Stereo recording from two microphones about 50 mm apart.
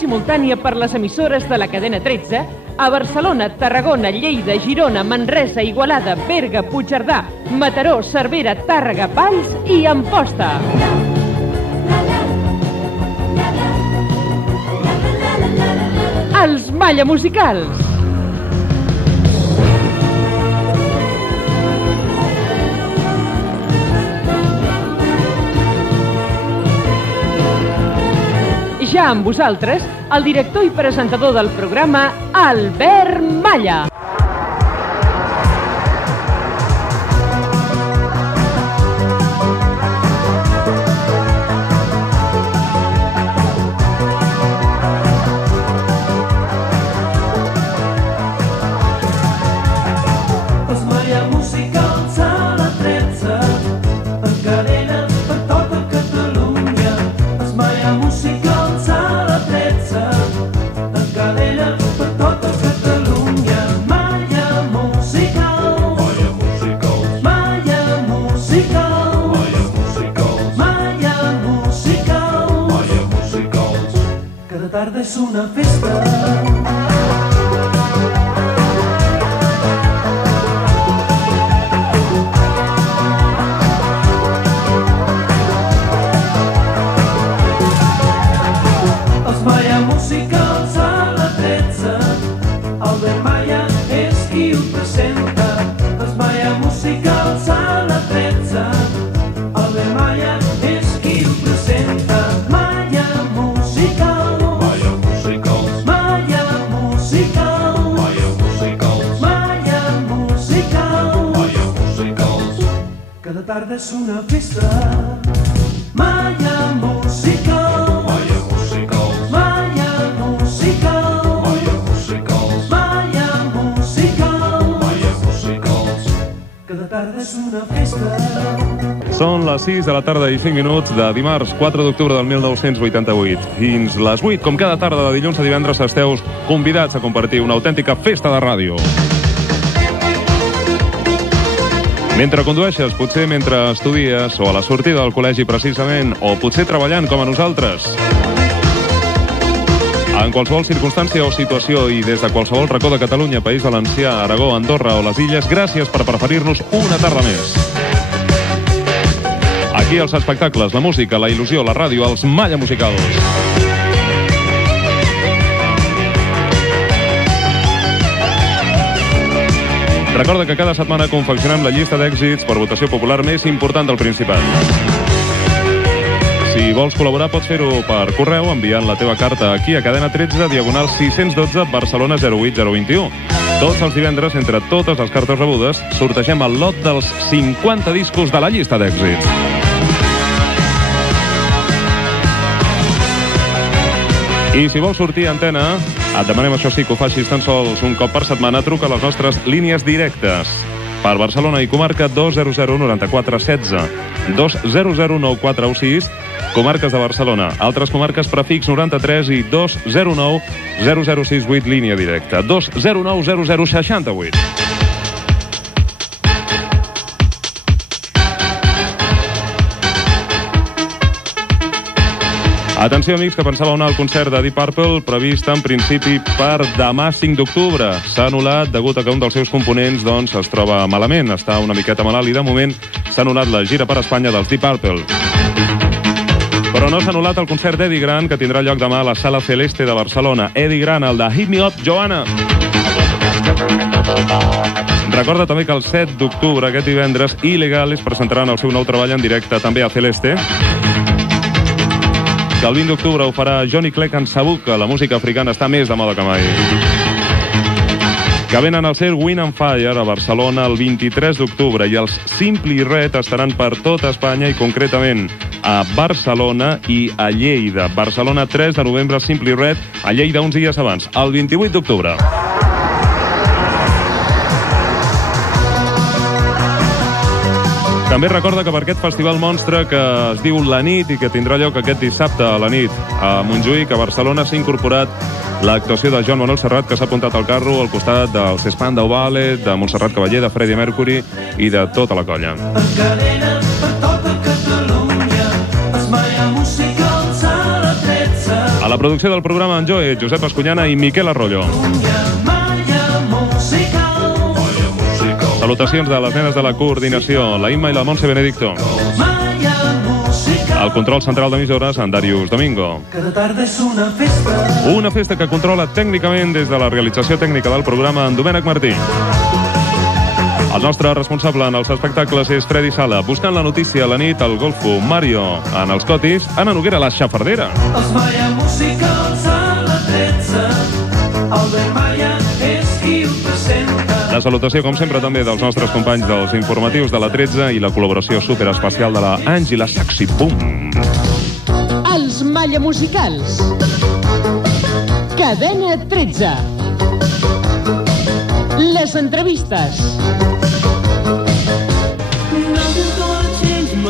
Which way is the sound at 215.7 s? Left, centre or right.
Right.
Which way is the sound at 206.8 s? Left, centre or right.
Right.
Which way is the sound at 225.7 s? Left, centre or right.
Right.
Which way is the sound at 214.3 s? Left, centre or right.
Centre.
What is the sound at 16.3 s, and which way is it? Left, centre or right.
Speech, right.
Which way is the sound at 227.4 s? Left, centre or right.
Right.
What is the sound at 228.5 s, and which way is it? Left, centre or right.
Speech, right.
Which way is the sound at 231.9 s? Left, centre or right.
Right.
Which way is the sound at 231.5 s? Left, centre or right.
Right.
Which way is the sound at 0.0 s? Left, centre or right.
Right.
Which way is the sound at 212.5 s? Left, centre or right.
Right.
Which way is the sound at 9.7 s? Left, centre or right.
Right.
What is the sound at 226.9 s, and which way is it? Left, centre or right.
Speech, right.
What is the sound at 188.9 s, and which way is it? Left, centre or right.
Music, right.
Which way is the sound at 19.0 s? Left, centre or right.
Right.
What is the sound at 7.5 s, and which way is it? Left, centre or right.
A man's voice, right.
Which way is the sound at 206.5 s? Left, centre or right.
Right.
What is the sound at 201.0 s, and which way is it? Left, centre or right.
Speech, right.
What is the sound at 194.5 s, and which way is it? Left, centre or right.
Speech, right.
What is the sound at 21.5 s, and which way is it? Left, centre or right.
Music, right.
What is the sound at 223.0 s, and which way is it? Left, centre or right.
Speech, right.